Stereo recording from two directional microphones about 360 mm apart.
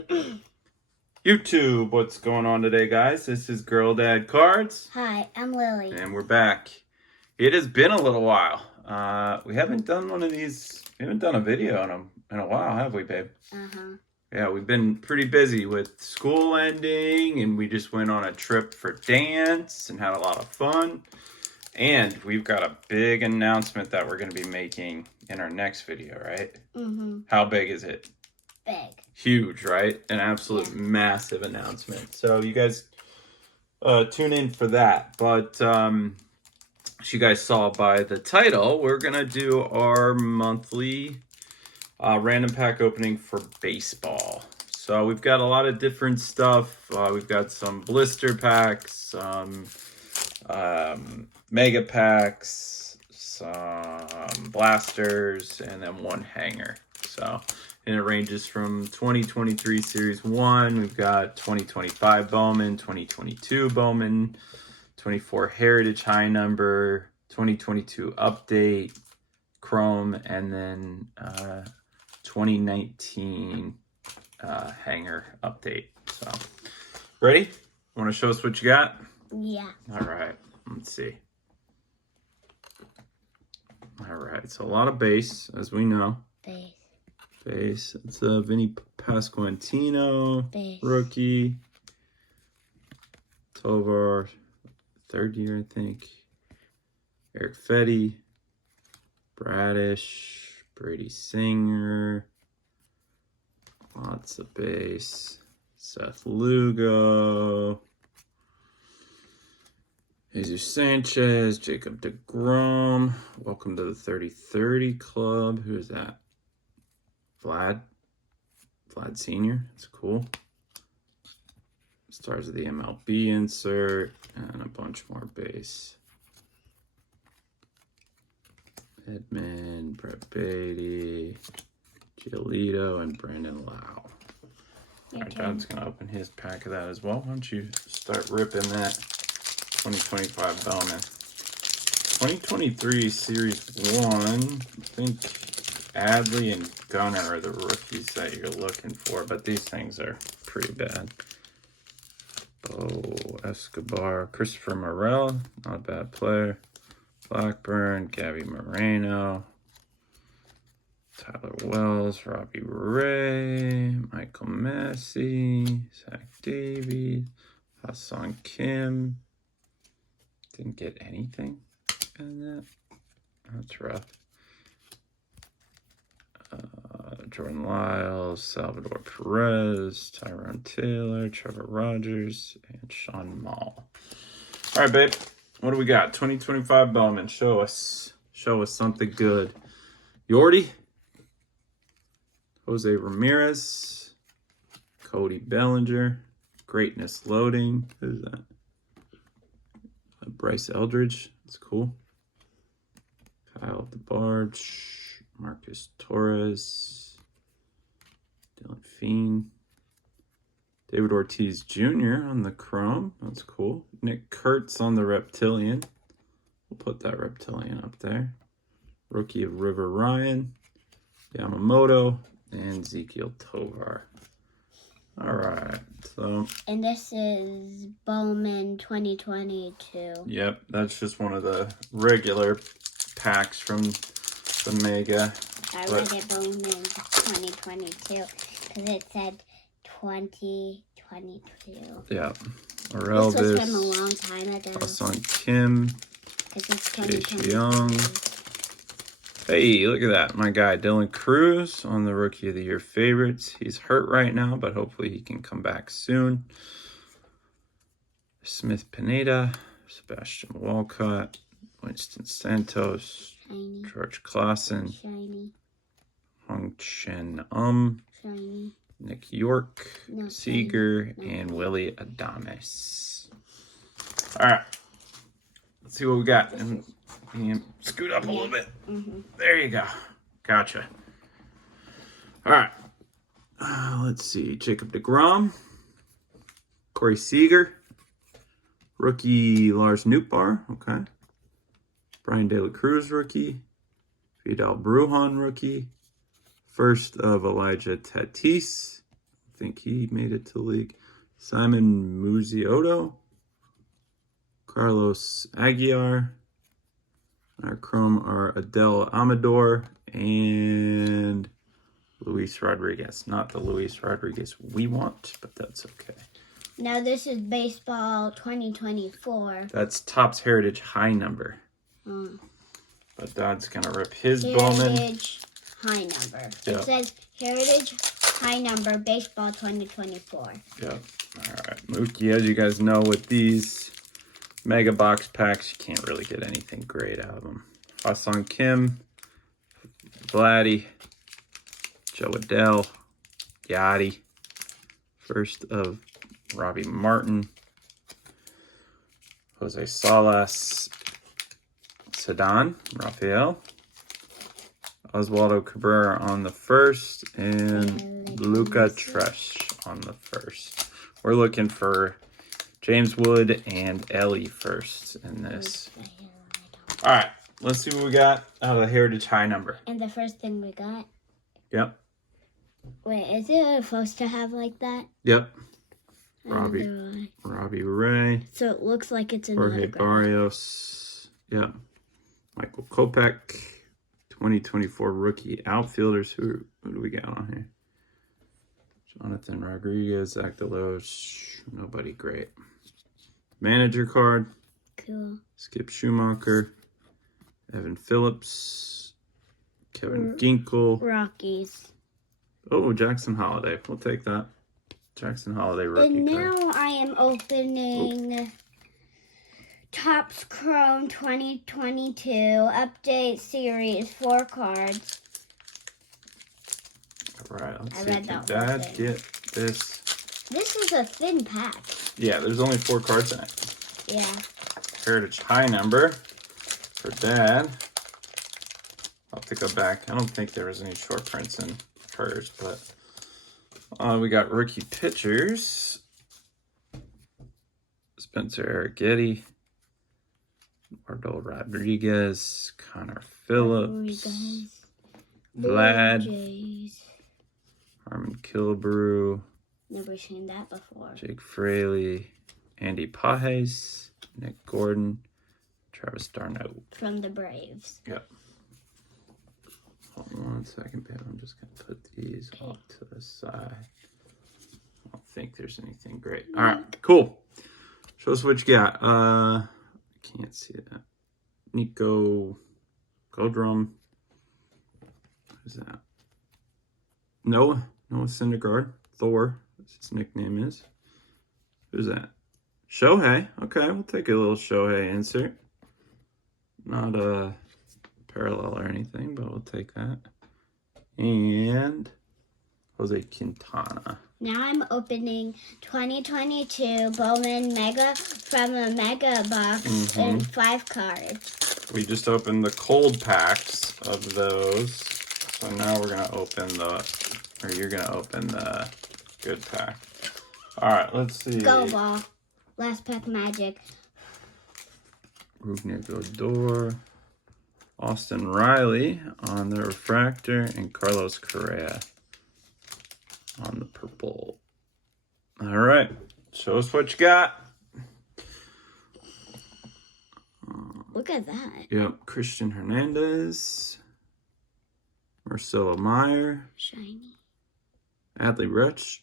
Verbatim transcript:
YouTube, what's going on today, guys? This is Girl Dad Cards. Hi, I'm Lily. And we're back. It has been a little while. Uh, we haven't done one of these, we haven't done a video in a, in a while, have we, babe? Uh-huh. Yeah, we've been pretty busy with school ending, and we just went on a trip for dance and had a lot of fun. And we've got a big announcement that we're going to be making in our next video, right? Mm-hmm. How big is it? Big. Huge, right? An absolute yeah. massive announcement. So you guys uh, tune in for that. But um, as you guys saw by the title, we're going to do our monthly uh, random pack opening for baseball. So we've got a lot of different stuff. Uh, we've got some blister packs, some um, mega packs, some blasters, and then one hanger. So... and it ranges from twenty twenty-three Series one. We've got twenty twenty-five Bowman, twenty twenty-two Bowman, twenty-four Heritage High Number, twenty twenty-two Update, Chrome, and then uh, twenty nineteen uh, Hanger Update. So, ready? Want to show us what you got? Yeah. All right. Let's see. All right. So, a lot of base, as we know. Base. Base. It's a Vinny Pasquantino Base. Rookie. Tovar, third year, I think. Erick Fedde. Bradish. Brady Singer. Lots of base. Seth Lugo. Jesus Sanchez. Jacob deGrom. Welcome to the thirty thirty Club. Who is that? Vlad, Vlad Senior, that's cool. Stars of the M L B insert, and a bunch more base. Edman, Brett Beatty, Giolito, and Brandon Lau. Our dad's gonna open his pack of that as well. Why don't you start ripping that twenty twenty-five Bowman. twenty twenty-three Series one, I think Adley and Gunnar are the rookies that you're looking for, but these things are pretty bad. Bo Escobar, Christopher Morel, not a bad player. Blackburn, Gabby Moreno, Tyler Wells, Robbie Ray, Michael Massey, Zach Davies, Hassan Kim. Didn't get anything in that. That's rough. Uh, Jordan Lyles, Salvador Perez, Tyrone Taylor, Trevor Rogers, and Sean Mall. All right, babe. What do we got? twenty twenty-five Bowman. Show us. Show us something good. Yordi. Jose Ramirez. Cody Bellinger. Greatness Loading. Who's that? Uh, Bryce Eldridge. That's cool. Kyle DeBarge. Marcus Torres, Dylan Feen, David Ortiz Junior on the Chrome. That's cool. Nick Kurtz on the Reptilian. We'll put that Reptilian up there. Rookie of River Ryan, Yamamoto, and Ezekiel Tovar. All right. So. And this is Bowman twenty twenty-two. Yep, that's just one of the regular packs from the Mega. I read it Bowman twenty twenty-two because it said twenty twenty-two. Yeah. Or Elvis. This was from a long time ago. Hassan Kim. Chase Young. Hey, look at that. My guy Dylan Cruz on the Rookie of the Year favorites. He's hurt right now, but hopefully he can come back soon. Smith Pineda. Sebastian Walcott. Winston Santos. Shiny. George Klassen. Shiny. Hong Chen Um. Shiny. Nick York. Not Seager. Not and Willie Adames. All right. Let's see what we got. And, and scoot up a little bit. Mm-hmm. There you go. Gotcha. All right. Uh, let's see. Jacob deGrom. Corey Seager. Rookie Lars Nootbaar, okay. Brian De La Cruz rookie. Vidal Brujan rookie. First of Elijah Tatis. I think he made it to the league. Simon Musioto. Carlos Aguilar. Our chrome are Adel Amador and Luis Rodriguez. Not the Luis Rodriguez we want, but that's okay. Now this is baseball twenty twenty-four. That's Topps Heritage high number. Mm. But Dodd's going to rip his Bowman. Heritage high number. Yep. It says Heritage high number baseball twenty twenty-four. Yep. All right. Mookie, as you guys know, with these mega box packs, you can't really get anything great out of them. Ha-Seong Kim, Vladdy, Joe Adell, Yachty, first of Robbie Martin, Jose Salas, Sedan, Rafael, Oswaldo Cabrera on the first, and Luca Tresh on the first. We're looking for James Wood and Ellie first in this. All right, let's see what we got out of the Heritage high number. And the first thing we got? Yep. Wait, is it supposed to have like that? Yep. Robbie, Robbie Ray. So it looks like it's in Jorge Barrios. Yeah. Michael Kopech. twenty twenty-four rookie outfielders. Who, who do we got on here? Jonathan Rodriguez, Zach Deloche. Nobody great. Manager card. Cool. Skip Schumacher. Evan Phillips. Kevin R Ginkel. Rockies. Oh, Jackson Holiday. We'll take that. Jackson Holiday rookie and now card. I am opening oh. Topps Chrome twenty twenty-two Update Series four cards. All right, let's I see. Did Dad get this? This is a thin pack. Yeah, there's only four cards in it. Yeah. Heritage high number for Dad. I'll have to go back. I don't think there was any short prints in hers, but uh, we got rookie pitchers. Spencer Arrighetti, Eduardo Rodriguez, Connor Phillips, Rodriguez. Vlad, Jays. Harmon Killebrew. Never seen that before. Jake Fraley, Andy Pages, Nick Gordon, Travis d'Arnaud. From the Braves. Yep. Hold on one second, babe. I'm just going to put these okay. off to the side. I don't think there's anything great. All right, cool. Show us what you got. Uh, I can't see that. Nico Goldrum. Who's that? Noah. Noah Syndergaard. Thor. That's his nickname is. Who's that? Shohei. Okay, we'll take a little Shohei insert. Not a parallel or anything, but we'll take that. And Jose Quintana. Now I'm opening twenty twenty-two Bowman Mega from a Mega Box mm-hmm. in five cards. We just opened the cold packs of those. So now we're going to open the, or you're going to open the good pack. All right, let's see. Go Ball. Last pack magic. Rougned Odor. Austin Riley on the refractor and Carlos Correa on the purple. All right, show us what you got. Look at that. Yep, Christian Hernandez, Marcelo Meyer, shiny. Adley Rutsch,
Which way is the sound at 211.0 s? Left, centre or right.
Centre.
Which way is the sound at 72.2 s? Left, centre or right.
Centre.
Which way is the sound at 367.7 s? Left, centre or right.
Centre.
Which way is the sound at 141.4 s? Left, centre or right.
Centre.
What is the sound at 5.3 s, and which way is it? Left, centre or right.
Speech, centre.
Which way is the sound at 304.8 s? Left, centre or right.
Centre.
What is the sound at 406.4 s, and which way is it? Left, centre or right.
A child's voice, left.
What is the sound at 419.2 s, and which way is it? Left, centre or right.
Crumpling, left.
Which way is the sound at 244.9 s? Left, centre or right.
Centre.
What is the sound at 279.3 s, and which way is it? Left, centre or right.
Speech, centre.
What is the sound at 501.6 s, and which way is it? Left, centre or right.
Speech, centre.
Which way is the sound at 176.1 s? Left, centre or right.
Centre.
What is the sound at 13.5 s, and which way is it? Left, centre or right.
Speech, left.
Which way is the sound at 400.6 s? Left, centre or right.
Centre.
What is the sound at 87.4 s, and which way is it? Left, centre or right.
Speech, centre.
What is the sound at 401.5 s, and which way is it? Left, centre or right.
Speech, left.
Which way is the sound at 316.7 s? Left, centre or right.
Centre.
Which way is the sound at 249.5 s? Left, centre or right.
Centre.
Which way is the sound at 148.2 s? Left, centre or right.
Centre.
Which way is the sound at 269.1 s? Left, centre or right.
Centre.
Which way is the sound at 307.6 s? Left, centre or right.
Centre.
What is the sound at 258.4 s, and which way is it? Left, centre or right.
Speech, centre.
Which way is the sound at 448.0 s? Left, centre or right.
Centre.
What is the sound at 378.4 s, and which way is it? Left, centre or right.
Speech, left.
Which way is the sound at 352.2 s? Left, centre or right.
Centre.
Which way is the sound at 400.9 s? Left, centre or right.
Left.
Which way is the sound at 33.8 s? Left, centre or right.
Centre.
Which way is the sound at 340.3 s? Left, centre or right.
Centre.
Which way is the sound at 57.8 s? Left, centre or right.
Centre.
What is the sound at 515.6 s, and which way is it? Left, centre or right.
Speech, centre.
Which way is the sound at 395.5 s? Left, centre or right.
Centre.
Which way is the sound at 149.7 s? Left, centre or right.
Centre.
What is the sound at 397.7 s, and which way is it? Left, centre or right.
Speech, centre.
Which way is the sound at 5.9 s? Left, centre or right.
Centre.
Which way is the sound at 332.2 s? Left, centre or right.
Centre.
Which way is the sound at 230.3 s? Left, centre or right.
Centre.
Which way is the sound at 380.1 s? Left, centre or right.
Centre.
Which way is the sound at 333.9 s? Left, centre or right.
Left.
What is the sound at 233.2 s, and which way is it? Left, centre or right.
Speech, centre.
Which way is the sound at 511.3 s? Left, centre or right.
Left.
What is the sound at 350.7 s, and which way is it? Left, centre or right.
Typing, left.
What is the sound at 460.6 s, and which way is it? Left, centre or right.
Speech, centre.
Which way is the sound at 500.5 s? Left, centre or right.
Centre.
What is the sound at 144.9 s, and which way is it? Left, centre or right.
Typing, centre.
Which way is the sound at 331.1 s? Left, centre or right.
Left.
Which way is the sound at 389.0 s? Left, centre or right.
Centre.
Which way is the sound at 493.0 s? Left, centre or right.
Centre.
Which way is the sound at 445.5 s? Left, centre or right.
Centre.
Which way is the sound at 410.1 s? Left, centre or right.
Left.